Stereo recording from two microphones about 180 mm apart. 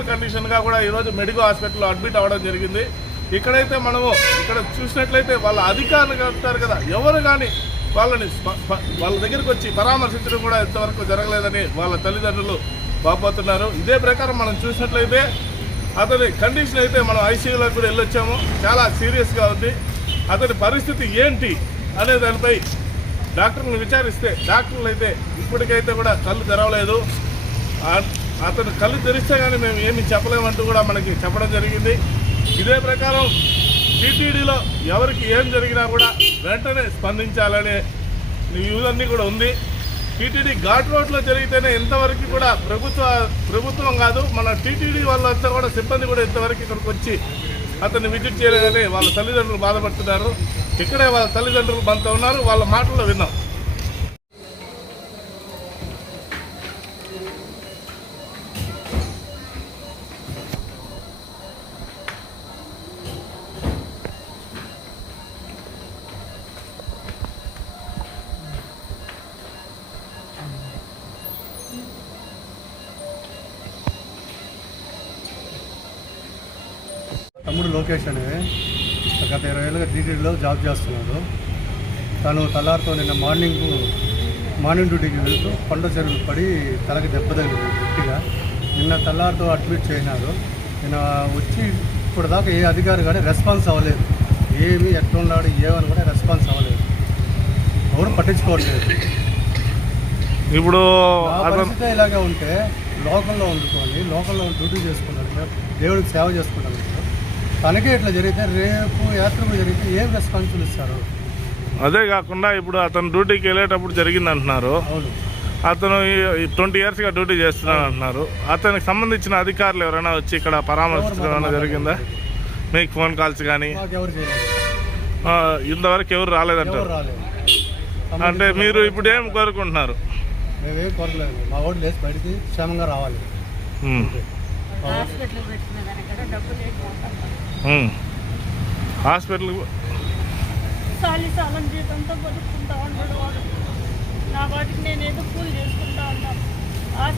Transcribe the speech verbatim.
కండిషన్గా కూడా ఈరోజు మెడికల్ హాస్పిటల్లో అడ్మిట్ అవ్వడం జరిగింది. ఇక్కడైతే మనము ఇక్కడ చూసినట్లయితే వాళ్ళ అధికారులు కలుపుతారు కదా, ఎవరు కానీ వాళ్ళని వాళ్ళ దగ్గరికి వచ్చి పరామర్శించడం కూడా ఇంతవరకు జరగలేదని వాళ్ళ తల్లిదండ్రులు బాగుపోతున్నారు. ఇదే ప్రకారం మనం చూసినట్లయితే అతని కండిషన్ అయితే మనం ఐసీయూలోకి కూడా వెళ్ళొచ్చాము. చాలా సీరియస్గా ఉంది. అతని పరిస్థితి ఏంటి అనే దానిపై డాక్టర్లను విచారిస్తే డాక్టర్లు అయితే ఇప్పటికైతే కూడా కళ్ళు తెరవలేదు. అతను కళ్ళు తెరిస్తే కానీ మేము ఏమి చెప్పలేమంటూ కూడా మనకి చెప్పడం జరిగింది. ఇదే ప్రకారం టీటీడీలో ఎవరికి ఏం జరిగినా కూడా వెంటనే స్పందించాలనే ఇవన్నీ కూడా ఉంది. టీటీడీ ఘాట్ రోడ్లో జరిగితేనే ఇంతవరకు కూడా ప్రభుత్వ ప్రభుత్వం కాదు మన టీటీడీ వాళ్ళంతా కూడా సిబ్బంది కూడా ఇంతవరకు ఇక్కడికి వచ్చి అతన్ని విజిట్ చేయలేదని వాళ్ళ తల్లిదండ్రులు బాధపడుతున్నారు. ఇక్కడే వాళ్ళ తల్లిదండ్రులు మనతో ఉన్నారు, వాళ్ళ మాటల్లో విన్నాం. తమ్ముడు లోకేష్ అనే గత ఇరవై ఏళ్ళుగా టీటీడీలో జాబ్ చేస్తున్నాడు. తను తలారితో నిన్న మార్నింగ్ మార్నింగ్ డ్యూటీకి వెళ్తూ కొండ చెరువు పడి తలకి దెబ్బ తగిలింది గట్టిగా. నిన్న తలారితో అడ్మిట్ చేసినారు. నిన్న వచ్చి ఇప్పుడు దాకా ఏ అధికారి కానీ రెస్పాన్స్ అవ్వలేదు. ఏమి ఎట్లున్నాడు ఏమని కూడా రెస్పాన్స్ అవ్వలేదు, ఎవరు పట్టించుకోవట్లేదు. ఇప్పుడు పరిస్థితి ఇలాగే ఉంటే లోకల్లో వండుకొని లోకల్లో డ్యూటీ చేసుకుంటారు, దేవుడికి సేవ చేసుకుంటారు. తనకే ఇట్లా జరిగితే రేపు యాత్రకు జరిగితే ఏం రెస్పాన్సిబుల్ ఇస్తారు? అదే కాకుండా ఇప్పుడు అతను డ్యూటీకి వెళ్ళేటప్పుడు జరిగింది అంటున్నారు. అతను ట్వంటీ ఇయర్స్గా డ్యూటీ చేస్తున్నాడు అంటున్నారు. అతనికి సంబంధించిన అధికారులు ఎవరైనా వచ్చి ఇక్కడ పరామర్శించడం జరిగిందా? మీకు ఫోన్ కాల్స్ కానీ ఇంతవరకు ఎవరు రాలేదంటారు. అంటే మీరు ఇప్పుడు ఏం కోరుకుంటున్నారు? మేమేం కోరలేదు, మా వాడు లేచి బయటికి క్షేమంగా రావాలి. హాస్పిటల్ సాలి సాలం జీతంతో బతుకుంటా ఉన్నాడు వాడు. నా వాటికి నేను ఏదో పూలు చేసుకుంటా ఉన్నాను.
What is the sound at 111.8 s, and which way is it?
Speech, 5° left (ahead or behind).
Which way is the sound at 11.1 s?
30° left (ahead or behind).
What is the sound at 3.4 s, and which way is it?
Speech, 30° left (ahead or behind).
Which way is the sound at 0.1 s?
30° left (ahead or behind).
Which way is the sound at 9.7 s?
30° left (ahead or behind).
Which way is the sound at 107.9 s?
40° left (ahead or behind).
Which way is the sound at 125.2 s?
5° left (ahead or behind).